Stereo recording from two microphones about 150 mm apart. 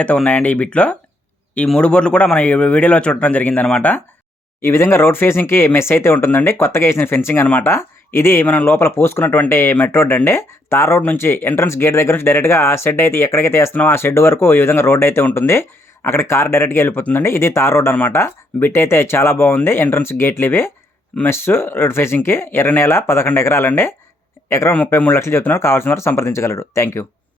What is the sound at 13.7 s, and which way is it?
Speech, 15° left (ahead or behind).